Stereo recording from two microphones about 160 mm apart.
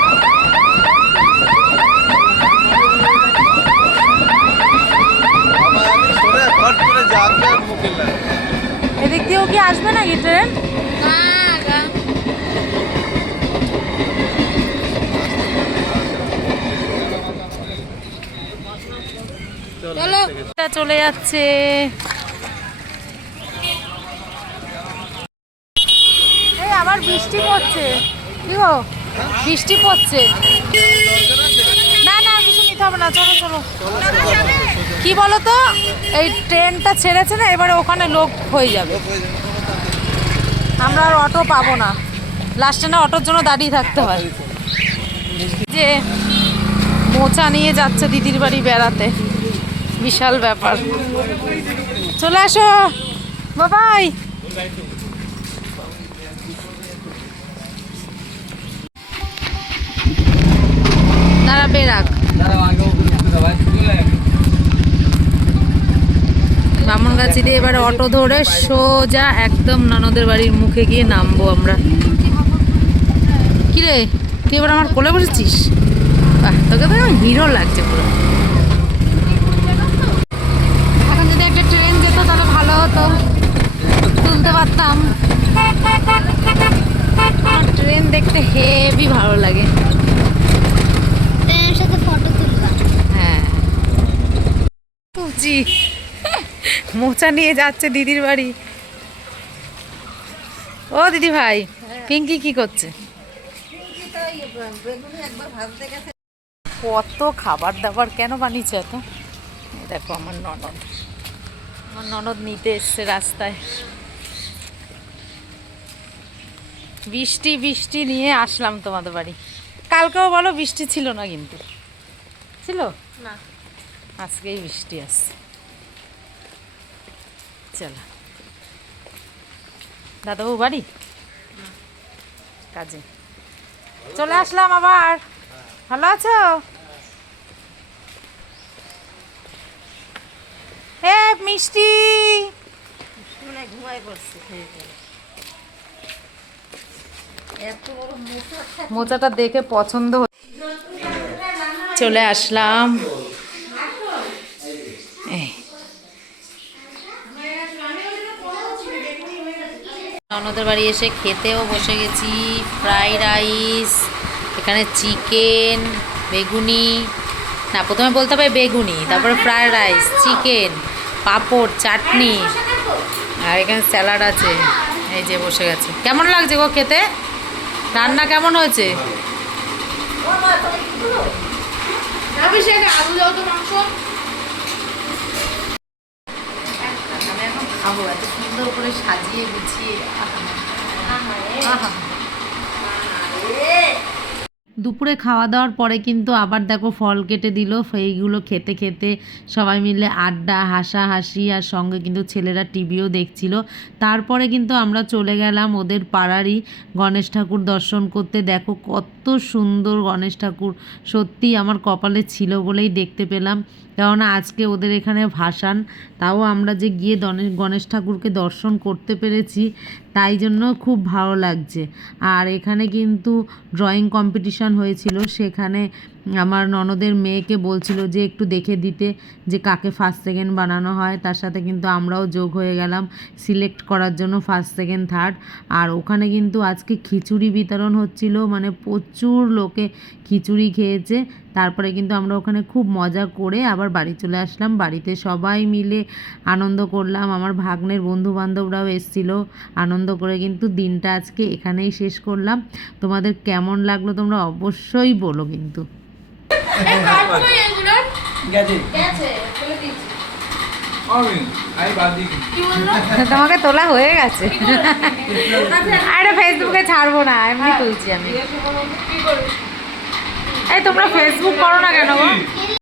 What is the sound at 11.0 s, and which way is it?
Child singing, 70° left (ahead or behind).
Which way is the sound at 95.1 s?
5° left (ahead or behind).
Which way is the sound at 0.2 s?
55° left (ahead or behind).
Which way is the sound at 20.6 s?
5° right (ahead or behind).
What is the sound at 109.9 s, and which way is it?
Speech, 15° left (ahead or behind).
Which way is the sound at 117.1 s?
10° right (ahead or behind).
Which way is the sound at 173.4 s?
Centre (ahead or behind).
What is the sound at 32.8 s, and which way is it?
Speech, 10° right (ahead or behind).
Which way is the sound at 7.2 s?
30° left (ahead or behind).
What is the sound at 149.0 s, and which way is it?
Speech, 10° right (ahead or behind).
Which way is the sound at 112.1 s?
10° right (ahead or behind).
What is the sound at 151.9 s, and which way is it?
Speech, 5° left (ahead or behind).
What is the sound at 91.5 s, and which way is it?
Vehicle, 40° left (ahead or behind).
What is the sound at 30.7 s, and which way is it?
Speech, 55° right (ahead or behind).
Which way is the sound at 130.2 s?
10° right (ahead or behind).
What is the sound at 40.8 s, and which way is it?
Speech, 15° left (ahead or behind).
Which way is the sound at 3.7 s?
55° left (ahead or behind).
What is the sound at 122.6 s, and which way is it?
A woman's voice, 5° right (ahead or behind).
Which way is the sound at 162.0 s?
35° right (ahead or behind).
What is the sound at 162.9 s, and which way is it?
Speech, 5° right (ahead or behind).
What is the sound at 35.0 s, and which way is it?
Speech, 5° left (ahead or behind).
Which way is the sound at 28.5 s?
10° left (ahead or behind).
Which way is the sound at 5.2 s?
55° left (ahead or behind).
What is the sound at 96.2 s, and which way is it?
Speech, 5° right (ahead or behind).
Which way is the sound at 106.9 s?
10° left (ahead or behind).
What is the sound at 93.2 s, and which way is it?
Vehicle, 25° right (ahead or behind).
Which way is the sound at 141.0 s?
10° right (ahead or behind).